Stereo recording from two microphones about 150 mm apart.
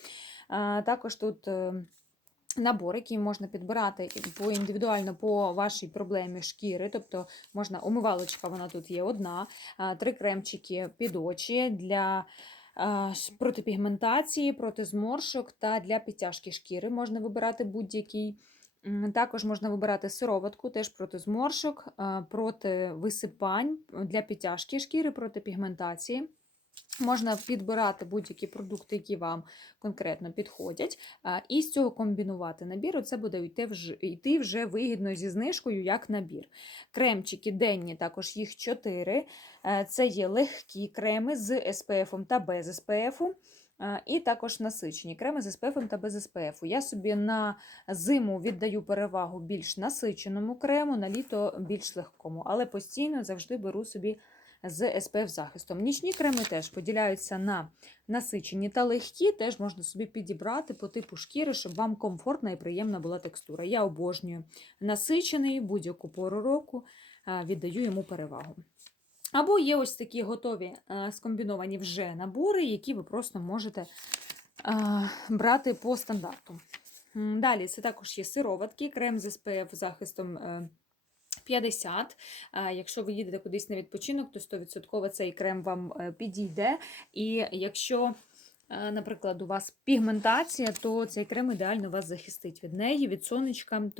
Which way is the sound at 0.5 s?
25° left (ahead or behind).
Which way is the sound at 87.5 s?
35° left (ahead or behind).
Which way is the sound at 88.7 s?
75° left (ahead or behind).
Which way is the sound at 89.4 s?
15° left (ahead or behind).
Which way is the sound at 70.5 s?
35° left (ahead or behind).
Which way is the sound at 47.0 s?
20° left (ahead or behind).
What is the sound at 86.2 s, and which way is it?
A woman's voice, 20° right (ahead or behind).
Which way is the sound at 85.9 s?
Centre (ahead or behind).